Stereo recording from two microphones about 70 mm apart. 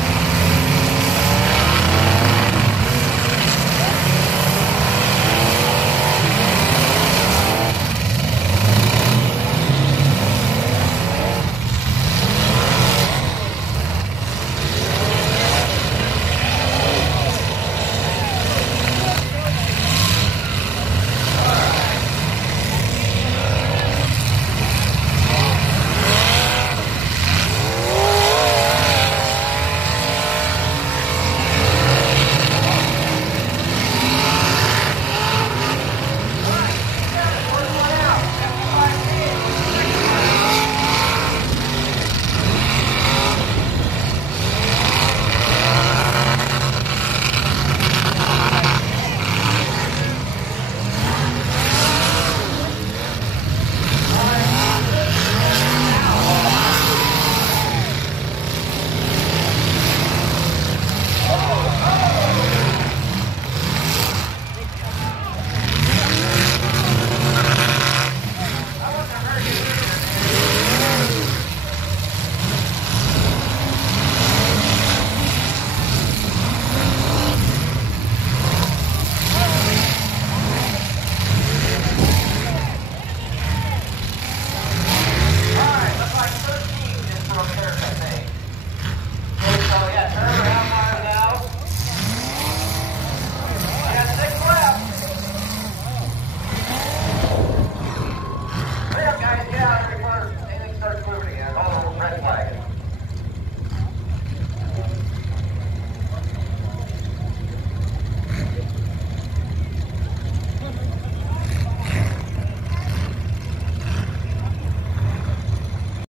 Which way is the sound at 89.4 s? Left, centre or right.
Centre.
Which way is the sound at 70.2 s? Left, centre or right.
Left.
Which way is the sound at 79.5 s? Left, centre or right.
Right.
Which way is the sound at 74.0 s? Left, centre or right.
Left.